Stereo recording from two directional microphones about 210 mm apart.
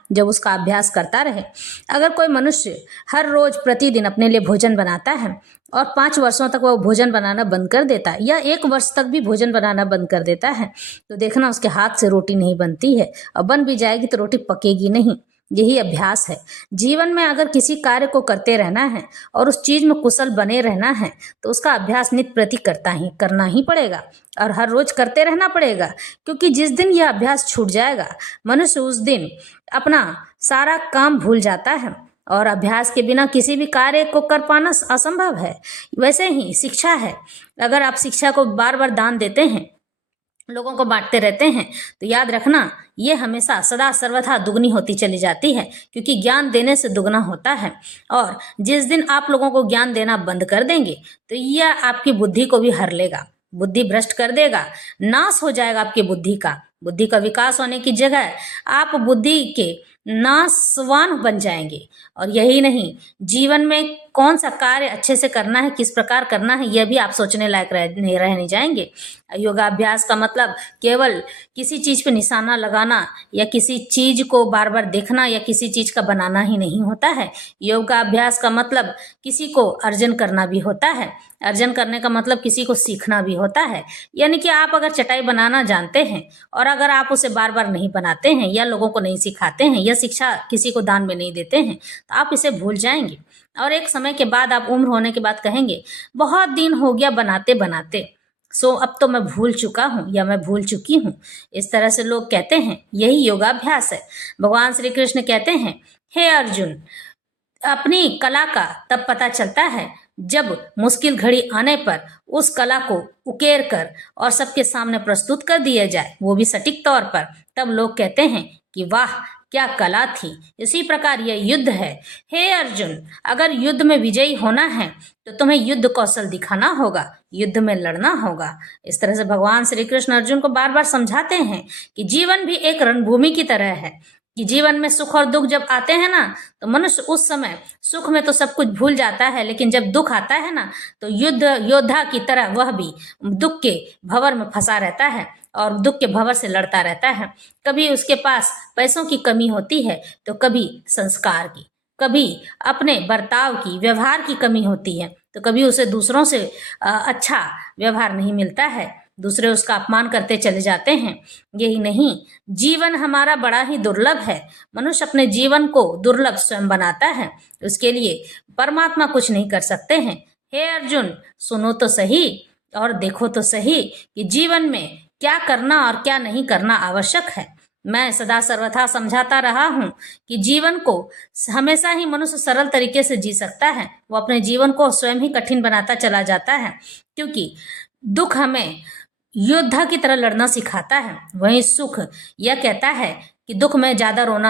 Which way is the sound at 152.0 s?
5° right (ahead or behind).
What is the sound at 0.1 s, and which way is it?
A woman's voice, 20° right (ahead or behind).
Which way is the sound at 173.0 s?
10° right (ahead or behind).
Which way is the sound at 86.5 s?
10° right (ahead or behind).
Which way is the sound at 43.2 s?
10° right (ahead or behind).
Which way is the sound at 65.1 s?
5° right (ahead or behind).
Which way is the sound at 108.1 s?
5° right (ahead or behind).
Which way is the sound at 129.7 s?
10° right (ahead or behind).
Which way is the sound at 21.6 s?
10° right (ahead or behind).